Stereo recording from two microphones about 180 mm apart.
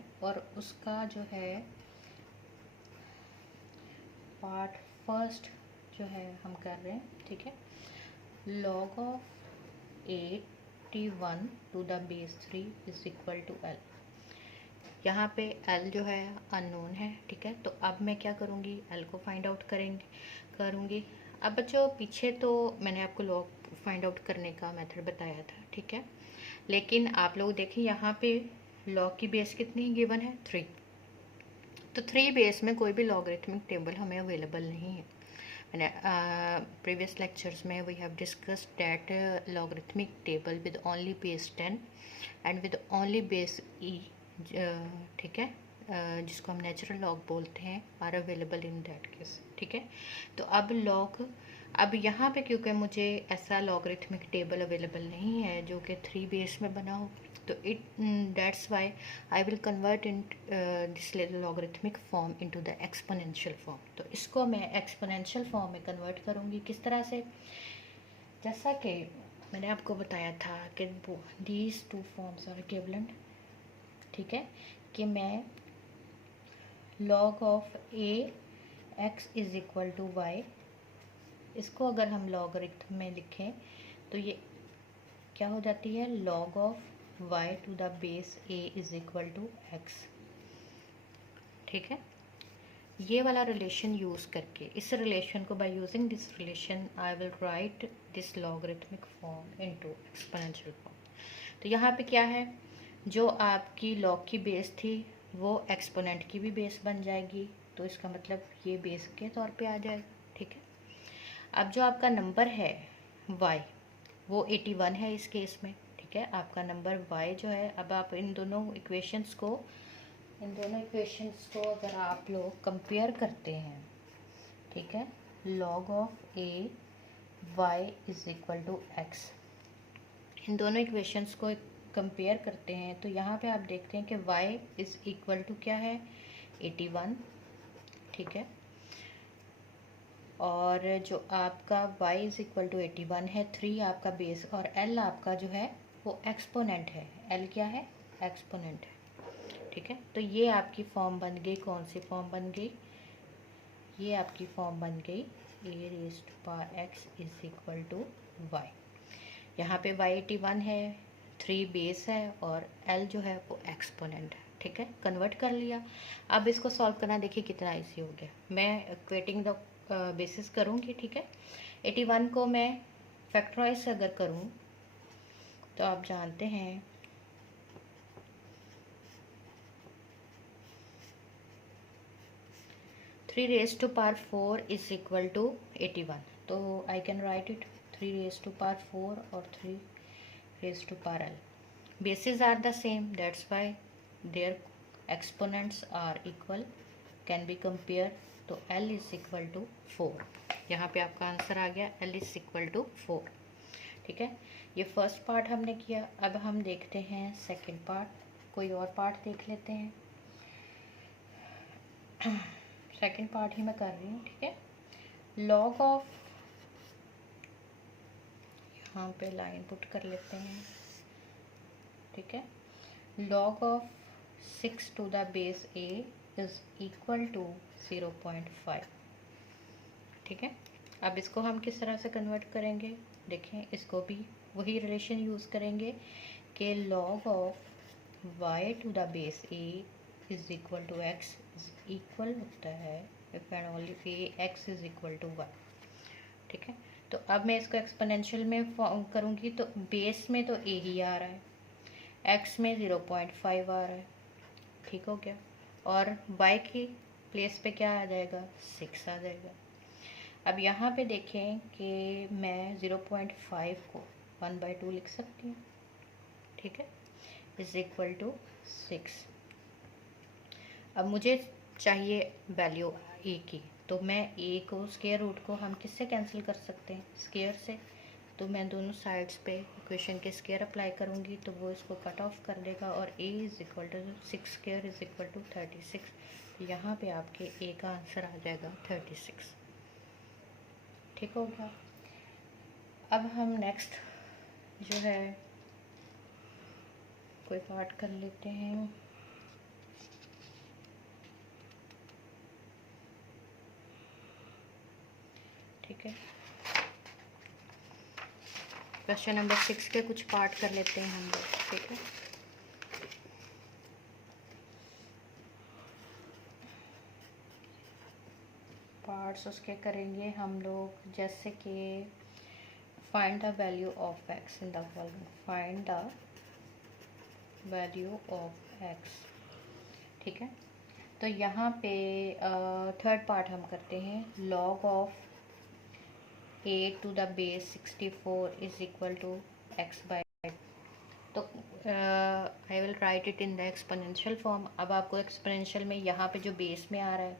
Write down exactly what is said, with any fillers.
और उसका जो है पार्ट फर्स्ट जो है हम कर रहे हैं, ठीक है। Log of eighty one two the base three is equal to L. यहाँ पे एल जो है अननोन है, ठीक है। तो अब मैं क्या करूँगी, एल को फाइंड आउट करेंगे करूँगी। अब बच्चों पीछे तो मैंने आपको लॉग फाइंड आउट करने का मेथड बताया था, ठीक है। लेकिन आप लोग देखें यहाँ पे लॉग की बेस कितनी गिवन है, थ्री। तो थ्री बेस में कोई भी लॉगरिथमिक टेबल हमें अवेलेबल नहीं है। मैंने प्रीवियस लेक्चर्स में we have discussed that logarithmic table with only base ten and with only base ई, ठीक है, uh, जिसको हम नेचुरल लॉग बोलते हैं, are available in that case, ठीक है। तो अब लॉग, अब यहाँ पे क्योंकि मुझे ऐसा लॉगरिथमिक टेबल अवेलेबल नहीं है जो कि थ्री बेस में बना हो, तो it that's why I will convert in this logarithmic form into the exponential form. तो इसको मैं एक्सपोनेंशियल फॉर्म में कन्वर्ट करूँगी। किस तरह से, जैसा कि मैंने आपको बताया था कि these two forms are equivalent, ठीक है, कि मैं log of A x is equal to Y, इसको अगर हम लॉगरिथम में लिखें तो ये क्या हो जाती है, log of y to the base a is equal to x, ठीक है। ये वाला रिलेशन यूज़ करके, इस रिलेशन को by using this relation I will write this logarithmic form into exponential form. तो यहाँ पे क्या है, जो आपकी लॉग की बेस थी वो एक्सपोनेंट की भी बेस बन जाएगी, तो इसका मतलब ये बेस के तौर पे आ जाएगा, ठीक है। अब जो आपका नंबर है y वो एटी वन है इस केस में, ठीक है। आपका नंबर y जो है, अब आप इन दोनों इक्वेशंस को इन दोनों इक्वेशंस को अगर आप लोग कंपेयर करते हैं, ठीक है, log of a y is equal to x, इन दोनों इक्वेशंस को कंपेयर करते हैं तो यहाँ पे आप देखते हैं कि y इज इक्वल टू क्या है, एटी वन, ठीक है। और जो आपका y is equal to eighty one है, थ्री आपका बेस, और l आपका जो है वो एक्सपोनेंट है, l क्या है, एक्सपोनेंट है, ठीक है। तो ये आपकी फॉर्म बन गई, कौन सी फॉर्म बन गई, ये आपकी फॉर्म बन गई a raise to power x is equal to y। यहाँ पे y एटी वन है, थ्री बेस है और l जो है वो एक्सपोनेंट है, ठीक है। कन्वर्ट कर लिया। अब इसको सॉल्व करना देखिए कितना इजी हो गया। मैं इक्वेटिंग द बेसिस करूँगी, ठीक है। एटी वन को मैं फैक्टराइज अगर करूँ तो आप जानते हैं three raised to power four is equal to eighty-one. So I can write it three raised to power four or three raised to power L. Bases are the same, that's why their exponents are equal, can be compared. तो L is equal to four. यहाँ पे आपका answer आ गया L is equal to four. ठीक है, ये first part हमने किया. अब हम देखते हैं सेकंड पार्ट. कोई और पार्ट देख लेते हैं. सेकंड पार्ट ही मैं कर रही हूँ. ठीक है, लॉग ऑफ, यहाँ पे लाइन पुट कर लेते हैं. ठीक है, log of six to the base a is equal to zero point five. ठीक है, अब इसको हम किस तरह से कन्वर्ट करेंगे देखें. इसको भी वही रिलेशन यूज़ करेंगे कि log of y to the base a is equal to x is equal होता है if and only if x is equal to y. ठीक है, तो अब मैं इसको एक्सपोनेंशियल में करूँगी तो बेस में तो a ही आ रहा है, x में ज़ीरो पॉइंट फाइव आ रहा है. ठीक हो गया, और y की प्लेस पे क्या आ जाएगा, सिक्स आ जाएगा. अब यहाँ पे देखें कि मैं ज़ीरो पॉइंट फाइव को वन बाई टू लिख सकती हूँ. ठीक है, इज इक्वल टू सिक्स. अब मुझे चाहिए वैल्यू a की, तो मैं a को स्क्वायर रूट को हम किससे कैंसिल कर सकते हैं, स्क्वायर से. तो मैं दोनों साइड्स पे इक्वेशन के स्क्वायर अप्लाई करूँगी तो वो इसको कट ऑफ कर देगा, और a is equal to six square is equal to thirty six. यहाँ पे आपके a का आंसर आ जाएगा थर्टी सिक्स. ठीक होगा. अब हम नेक्स्ट जो है कोई पार्ट कर लेते हैं. ठीक है, क्वेश्चन नंबर सिक्स के कुछ पार्ट कर लेते हैं हम लोग. ठीक है, पार्ट्स उसके करेंगे हम लोग, जैसे कि find the value of x in the following. Find the value of x. ठीक है, तो यहाँ पे थर्ड पार्ट हम करते हैं. Log of a to the base sixty four is equal to x by. तो I will write it in the exponential form. अब आपको एक्सपोनेंशियल में यहाँ पे जो बेस में आ रहा है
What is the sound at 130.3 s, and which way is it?
A woman's voice, 45° left (ahead or behind).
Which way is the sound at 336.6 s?
30° left (ahead or behind).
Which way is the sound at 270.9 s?
35° left (ahead or behind).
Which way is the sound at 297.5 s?
40° left (ahead or behind).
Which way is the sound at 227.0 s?
30° left (ahead or behind).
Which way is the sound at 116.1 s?
35° left (ahead or behind).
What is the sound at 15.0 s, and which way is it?
A woman's voice, 40° left (ahead or behind).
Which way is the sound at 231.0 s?
35° left (ahead or behind).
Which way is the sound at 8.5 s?
30° left (ahead or behind).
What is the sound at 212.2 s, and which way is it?
Gasp, 35° left (ahead or behind).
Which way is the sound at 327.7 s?
35° left (ahead or behind).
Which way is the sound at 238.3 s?
35° left (ahead or behind).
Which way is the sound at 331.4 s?
30° left (ahead or behind).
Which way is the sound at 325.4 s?
35° left (ahead or behind).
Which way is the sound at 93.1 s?
40° left (ahead or behind).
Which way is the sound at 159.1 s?
40° left (ahead or behind).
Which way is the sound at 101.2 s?
40° left (ahead or behind).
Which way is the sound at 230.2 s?
40° left (ahead or behind).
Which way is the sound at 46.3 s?
45° left (ahead or behind).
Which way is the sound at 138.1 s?
30° left (ahead or behind).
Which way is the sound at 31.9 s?
45° left (ahead or behind).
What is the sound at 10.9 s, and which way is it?
A woman's voice, 30° left (ahead or behind).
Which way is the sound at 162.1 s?
35° left (ahead or behind).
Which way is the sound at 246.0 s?
45° left (ahead or behind).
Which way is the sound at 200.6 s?
45° left (ahead or behind).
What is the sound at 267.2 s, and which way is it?
A woman's voice, 35° left (ahead or behind).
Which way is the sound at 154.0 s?
35° left (ahead or behind).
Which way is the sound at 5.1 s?
30° left (ahead or behind).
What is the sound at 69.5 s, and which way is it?
Speech, 40° left (ahead or behind).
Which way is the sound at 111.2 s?
35° left (ahead or behind).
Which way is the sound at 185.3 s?
40° left (ahead or behind).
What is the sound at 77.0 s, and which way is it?
Speech, 30° left (ahead or behind).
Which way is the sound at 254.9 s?
35° left (ahead or behind).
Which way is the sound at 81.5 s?
35° left (ahead or behind).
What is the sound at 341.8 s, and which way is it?
Speech, 35° left (ahead or behind).